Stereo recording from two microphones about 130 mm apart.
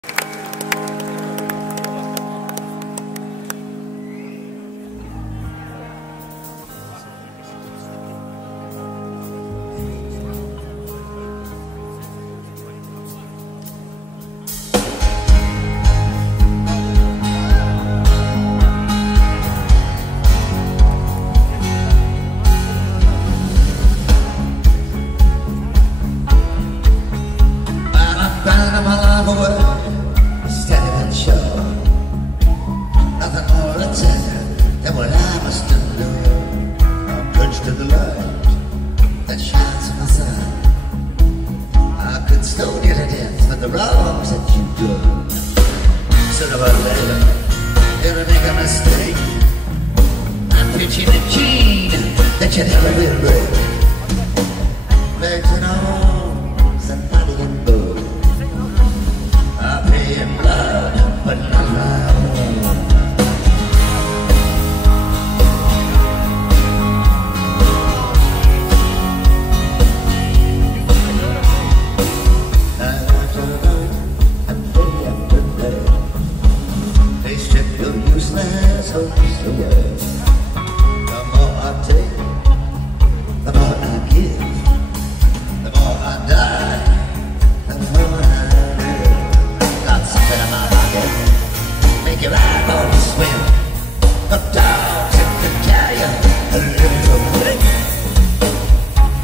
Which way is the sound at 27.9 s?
45° right (ahead or behind).